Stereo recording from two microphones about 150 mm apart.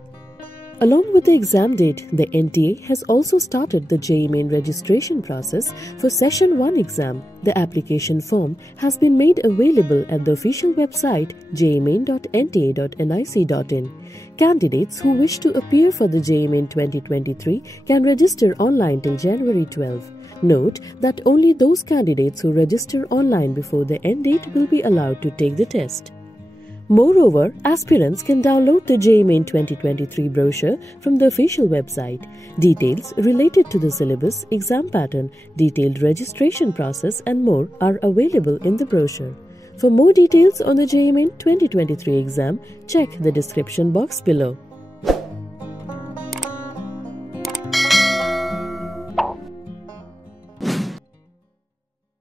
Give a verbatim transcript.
Along with the exam date, the N T A has also started the J E E Main registration process for Session one exam. The application form has been made available at the official website j e main dot n t a dot n i c dot in. Candidates who wish to appear for the J E E Main twenty twenty-three can register online till January twelfth. Note that only those candidates who register online before the end date will be allowed to take the test. Moreover, aspirants can download the J E E Main twenty twenty-three brochure from the official website. Details related to the syllabus, exam pattern, detailed registration process and more are available in the brochure. For more details on the J E E Main twenty twenty-three exam, check the description box below.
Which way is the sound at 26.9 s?
20° left (ahead or behind).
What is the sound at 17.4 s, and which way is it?
Speech, 20° left (ahead or behind).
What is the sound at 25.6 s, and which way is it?
Speech, centre (ahead or behind).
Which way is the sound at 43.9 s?
Centre (ahead or behind).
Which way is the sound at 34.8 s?
20° left (ahead or behind).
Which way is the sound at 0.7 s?
20° left (ahead or behind).